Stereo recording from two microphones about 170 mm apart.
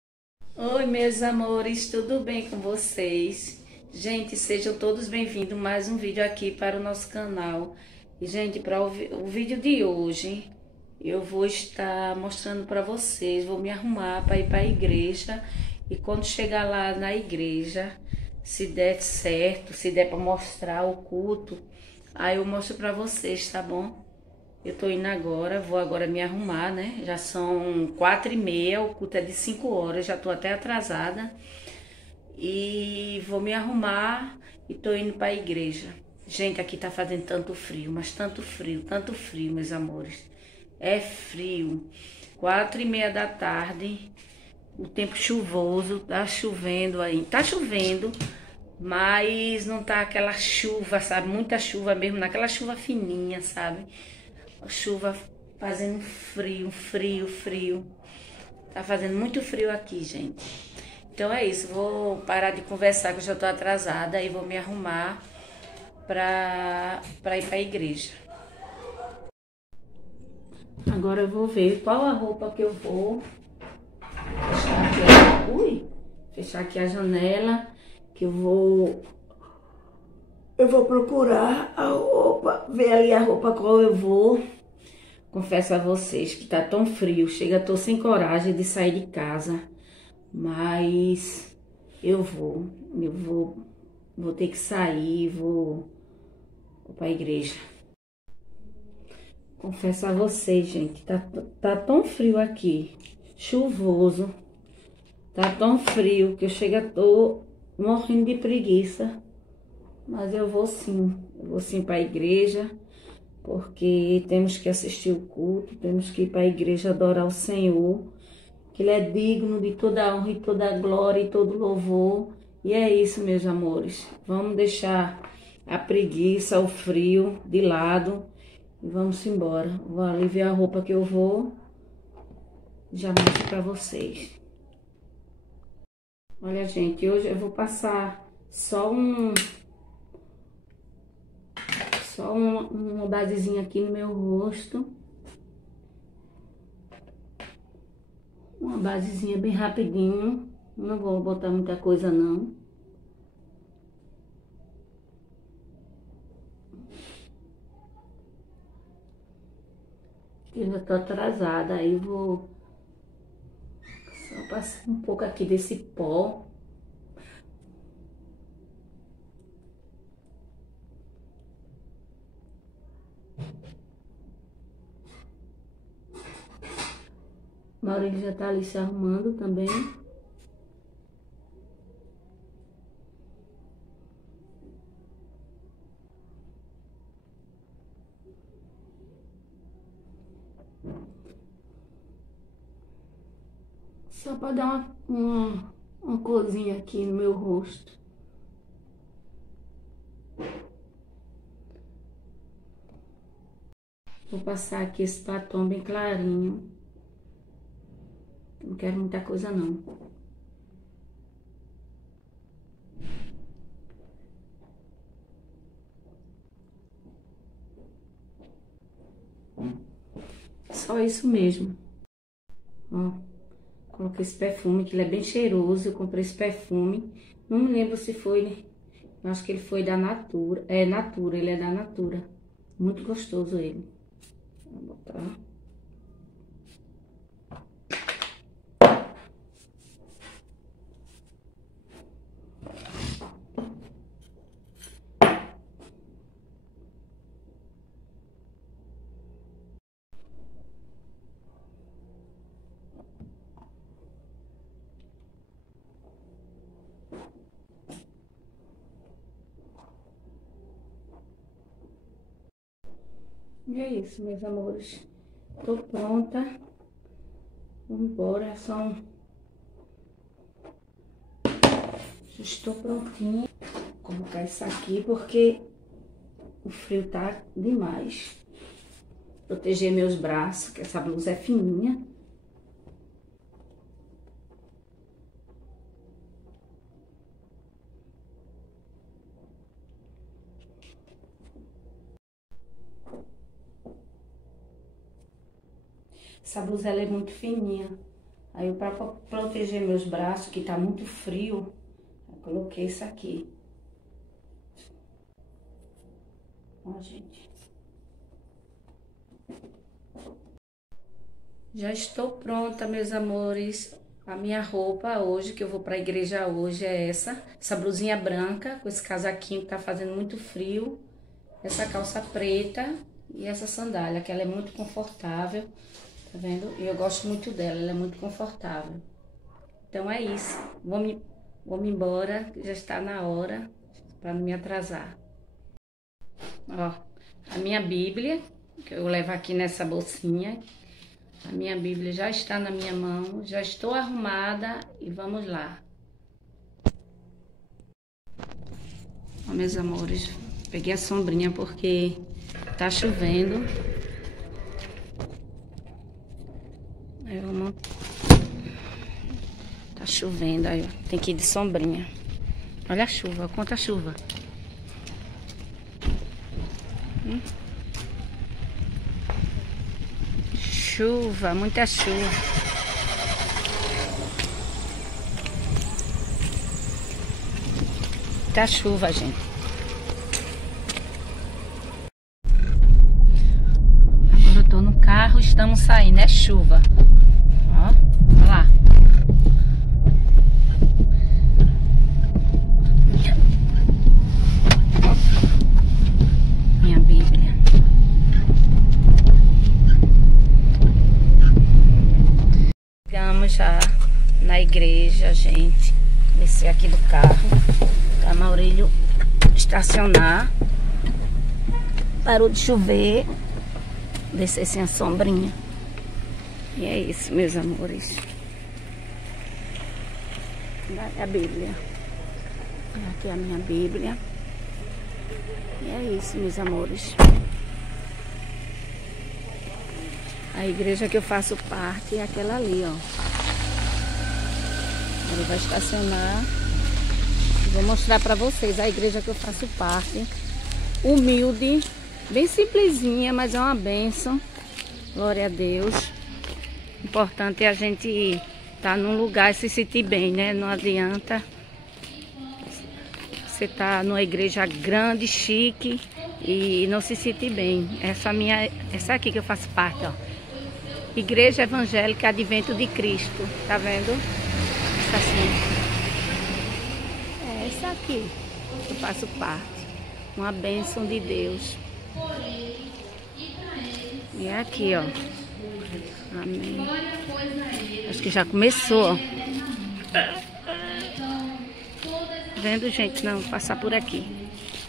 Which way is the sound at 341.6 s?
Centre (ahead or behind).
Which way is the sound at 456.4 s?
10° left (ahead or behind).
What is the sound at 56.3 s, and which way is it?
Speech, 5° left (ahead or behind).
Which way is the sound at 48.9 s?
5° left (ahead or behind).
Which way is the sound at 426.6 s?
20° right (ahead or behind).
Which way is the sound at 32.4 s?
5° left (ahead or behind).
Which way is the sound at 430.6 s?
Centre (ahead or behind).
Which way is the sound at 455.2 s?
60° left (ahead or behind).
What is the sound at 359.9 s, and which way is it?
Speech, 10° left (ahead or behind).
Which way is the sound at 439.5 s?
20° left (ahead or behind).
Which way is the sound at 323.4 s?
5° left (ahead or behind).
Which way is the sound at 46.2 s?
5° left (ahead or behind).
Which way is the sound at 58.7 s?
5° left (ahead or behind).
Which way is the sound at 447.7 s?
65° left (ahead or behind).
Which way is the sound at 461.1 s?
5° left (ahead or behind).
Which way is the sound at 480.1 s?
Centre (ahead or behind).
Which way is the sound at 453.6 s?
5° left (ahead or behind).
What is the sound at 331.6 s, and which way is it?
Speech, 5° left (ahead or behind).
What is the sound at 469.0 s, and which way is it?
Speech, 5° right (ahead or behind).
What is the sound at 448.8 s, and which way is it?
A woman's voice, 5° left (ahead or behind).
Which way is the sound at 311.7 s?
5° right (ahead or behind).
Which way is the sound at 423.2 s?
20° left (ahead or behind).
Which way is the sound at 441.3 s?
70° left (ahead or behind).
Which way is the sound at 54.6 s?
10° left (ahead or behind).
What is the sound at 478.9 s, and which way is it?
Speech, centre (ahead or behind).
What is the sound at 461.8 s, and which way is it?
Speech, 5° left (ahead or behind).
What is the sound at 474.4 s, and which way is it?
A woman's voice, 15° left (ahead or behind).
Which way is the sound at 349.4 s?
Centre (ahead or behind).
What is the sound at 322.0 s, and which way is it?
Speech, 5° left (ahead or behind).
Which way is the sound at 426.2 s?
Centre (ahead or behind).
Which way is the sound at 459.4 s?
5° right (ahead or behind).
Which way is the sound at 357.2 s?
Centre (ahead or behind).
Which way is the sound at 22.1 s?
10° left (ahead or behind).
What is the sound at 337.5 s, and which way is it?
Speech, centre (ahead or behind).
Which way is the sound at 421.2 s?
20° left (ahead or behind).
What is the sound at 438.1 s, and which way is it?
Speech, 25° left (ahead or behind).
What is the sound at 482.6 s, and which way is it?
A woman's voice, 10° left (ahead or behind).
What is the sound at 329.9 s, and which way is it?
A woman's voice, centre (ahead or behind).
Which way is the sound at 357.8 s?
10° left (ahead or behind).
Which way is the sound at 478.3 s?
15° left (ahead or behind).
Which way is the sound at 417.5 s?
15° left (ahead or behind).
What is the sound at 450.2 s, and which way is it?
A woman's voice, 10° left (ahead or behind).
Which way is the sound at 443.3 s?
10° left (ahead or behind).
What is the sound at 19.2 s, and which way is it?
Speech, 5° left (ahead or behind).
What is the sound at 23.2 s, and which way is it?
Speech, 5° left (ahead or behind).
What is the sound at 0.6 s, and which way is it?
Speech, 5° left (ahead or behind).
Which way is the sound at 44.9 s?
10° left (ahead or behind).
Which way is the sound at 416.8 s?
Centre (ahead or behind).